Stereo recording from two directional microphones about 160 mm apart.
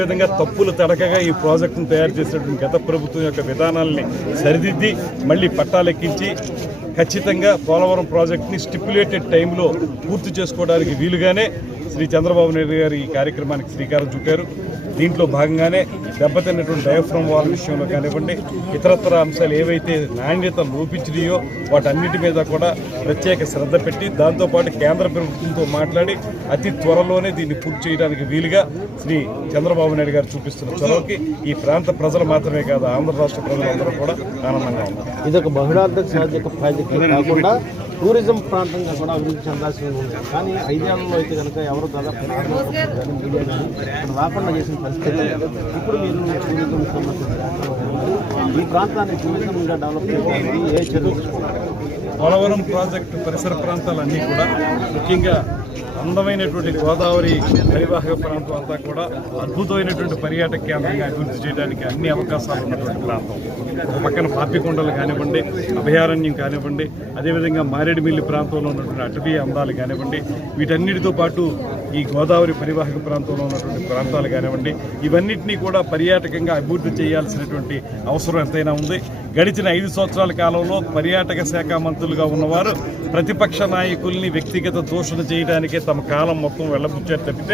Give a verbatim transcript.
విధంగా తప్పులు తడకగా ఈ ప్రాజెక్టును తయారు చేసినటువంటి గత ప్రభుత్వం యొక్క విధానాలని సరిదిద్ది మళ్ళీ పట్టాలెక్కించి ఖచ్చితంగా పోలవరం ప్రాజెక్టుని స్టిపులేటెడ్ టైంలో పూర్తి చేసుకోవడానికి వీలుగానే శ్రీ చంద్రబాబు నాయుడు గారు ఈ కార్యక్రమానికి శ్రీకారం చుట్టారు. దీంట్లో భాగంగానే దెబ్బతిన్నటువంటి డయాఫ్రమ్ వాల్ విషయంలో కానివ్వండి, ఇతరత్ర అంశాలు ఏవైతే నాణ్యత లోపించినాయో వాటన్నిటి మీద కూడా ప్రత్యేక శ్రద్ధ పెట్టి దాంతోపాటు కేంద్ర ప్రభుత్వంతో మాట్లాడి అతి త్వరలోనే దీన్ని పూర్తి చేయడానికి వీలుగా శ్రీ చంద్రబాబు నాయుడు గారు చూపిస్తున్న చొరవకి ఈ ప్రాంత ప్రజలు మాత్రమే కాదు ఆంధ్ర రాష్ట్ర ప్రజలందరూ కూడా ఆనందంగా ఉన్నారు. ఇది ఒక బహుళార్థక సాధ్యత ప్రాజెక్టు కాకుండా టూరిజం ప్రాంతంగా కూడా అభివృద్ధి చెందాల్సి ఉంది. కానీ ఐదేళ్లలో అయితే కనుక ఎవరు దాదాపు కానీ మీడియా కానీ రాకుండా చేసిన పరిస్థితి. ఇప్పుడు మీరు టూరిజం ఈ ప్రాంతాన్ని టూరిజంగా డెవలప్ చేయడానికి ఏ చర్యలు? పోలవరం ప్రాజెక్టు పరిసర ప్రాంతాలన్నీ కూడా ముఖ్యంగా అందమైనటువంటి గోదావరి పరివాహక ప్రాంతం అంతా కూడా అద్భుతమైనటువంటి పర్యాటక కేంద్రంగా అభివృద్ధి చేయడానికి అన్ని అవకాశాలు ఉన్నటువంటి ప్రాంతం. ఒక పక్కన పాపికొండలు కానివ్వండి, అభయారణ్యం కానివ్వండి, అదేవిధంగా మారేడుమిల్లి ప్రాంతంలో ఉన్నటువంటి అటవీ అందాలు కానివ్వండి, వీటన్నిటితో పాటు ఈ గోదావరి పరివాహక ప్రాంతంలో ఉన్నటువంటి ప్రాంతాలు కానివ్వండి, ఇవన్నింటినీ కూడా పర్యాటకంగా అభివృద్ధి చేయాల్సినటువంటి అవసరం ఎంతైనా ఉంది. గడిచిన ఐదు సంవత్సరాల కాలంలో పర్యాటక శాఖ మంత్రులుగా ఉన్నవారు ప్రతిపక్ష నాయకుల్ని వ్యక్తిగత దూషణ చేయడానికే తమ కాలం మొత్తం వెళ్ళబుచ్చారు తప్పితే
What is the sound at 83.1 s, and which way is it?
Speech, centre (ahead or behind).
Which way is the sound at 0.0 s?
Centre (ahead or behind).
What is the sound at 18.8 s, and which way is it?
A man's voice, 5° left (ahead or behind).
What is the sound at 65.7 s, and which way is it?
Speech, centre (ahead or behind).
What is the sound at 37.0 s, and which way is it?
Speech, 75° left (ahead or behind).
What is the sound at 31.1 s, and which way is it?
Speech, centre (ahead or behind).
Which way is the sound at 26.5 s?
5° left (ahead or behind).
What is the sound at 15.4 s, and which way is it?
A man's voice, 5° right (ahead or behind).